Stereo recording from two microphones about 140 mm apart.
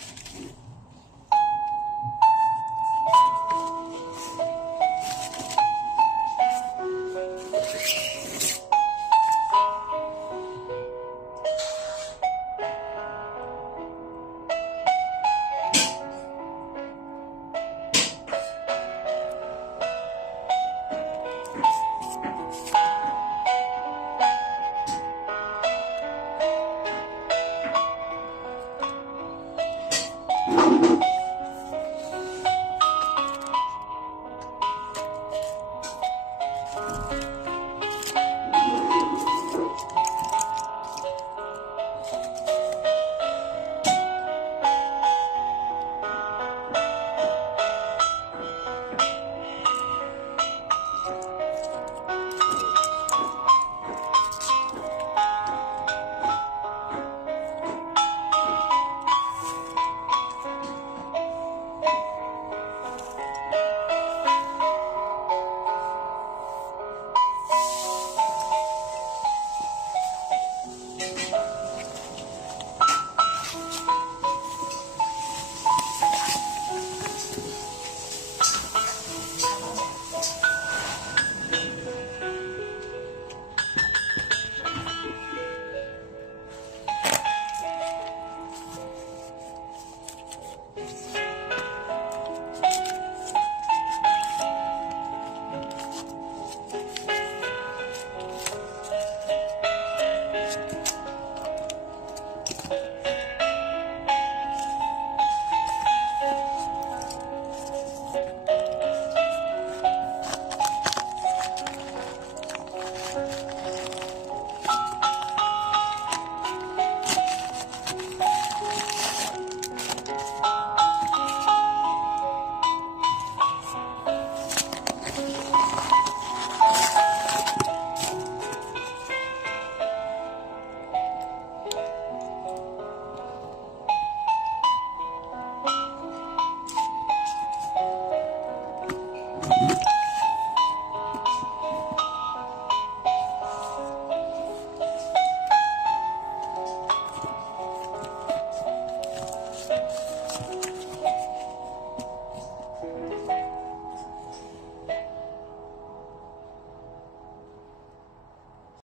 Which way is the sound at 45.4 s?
45° right (ahead or behind).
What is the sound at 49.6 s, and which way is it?
Music, 45° right (ahead or behind).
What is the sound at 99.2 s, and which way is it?
Music, 50° right (ahead or behind).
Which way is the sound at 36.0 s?
55° right (ahead or behind).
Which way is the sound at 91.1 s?
50° right (ahead or behind).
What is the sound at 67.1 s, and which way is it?
Music, 20° right (ahead or behind).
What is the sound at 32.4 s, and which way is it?
Music, 55° right (ahead or behind).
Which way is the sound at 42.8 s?
55° right (ahead or behind).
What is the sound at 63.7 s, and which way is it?
Music, 45° right (ahead or behind).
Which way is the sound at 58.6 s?
45° right (ahead or behind).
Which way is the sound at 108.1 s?
50° right (ahead or behind).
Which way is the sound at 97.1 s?
50° right (ahead or behind).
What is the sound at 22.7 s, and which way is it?
Music, 40° right (ahead or behind).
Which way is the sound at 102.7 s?
50° right (ahead or behind).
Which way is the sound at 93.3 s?
45° right (ahead or behind).